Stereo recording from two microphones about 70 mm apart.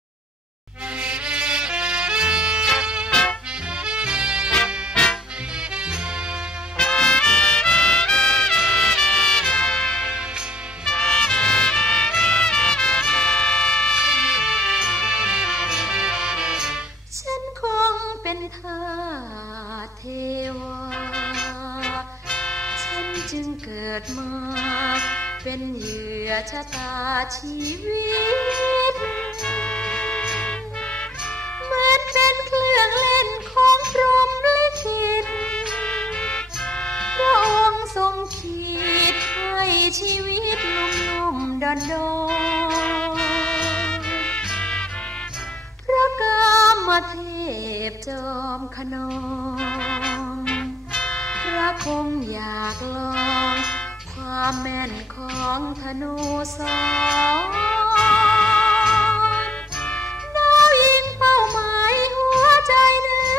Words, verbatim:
เป็นทาสเทวาฉันจึงเกิดมาเป็นเหยื่อชะตาชีวิตเหมือนเป็นเครื่องเล่นของพรหมลิขิตพระองค์ทรงขีดให้ชีวิตลุ่มๆดอนๆพระกามเทพจอมขนองพระคงอยากลองความแม่นของธนูสอนดาวยิงเป้าหมายหัวใจเนื้อ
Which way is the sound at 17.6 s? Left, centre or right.
Right.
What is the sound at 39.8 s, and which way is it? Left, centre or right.
Music, right.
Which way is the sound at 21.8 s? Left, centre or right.
Centre.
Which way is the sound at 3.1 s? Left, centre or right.
Centre.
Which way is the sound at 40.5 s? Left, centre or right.
Centre.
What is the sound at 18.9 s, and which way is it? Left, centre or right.
Music, left.